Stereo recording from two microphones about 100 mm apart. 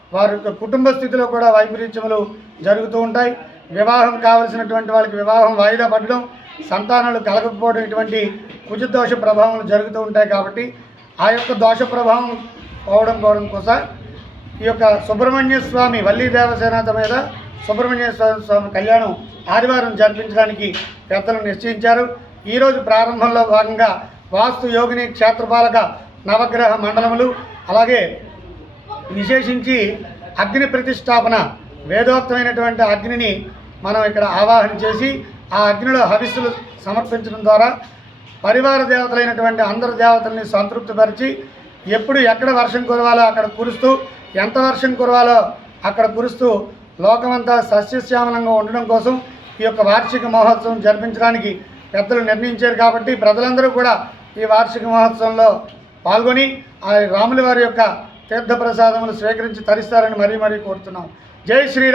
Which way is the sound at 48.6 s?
Centre (ahead or behind).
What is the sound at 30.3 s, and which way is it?
A man's voice, 20° right (ahead or behind).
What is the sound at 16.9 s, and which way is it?
Speech, 5° right (ahead or behind).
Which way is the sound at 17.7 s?
5° left (ahead or behind).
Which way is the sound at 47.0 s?
20° right (ahead or behind).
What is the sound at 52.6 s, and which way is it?
Speech, 10° left (ahead or behind).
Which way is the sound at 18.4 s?
20° right (ahead or behind).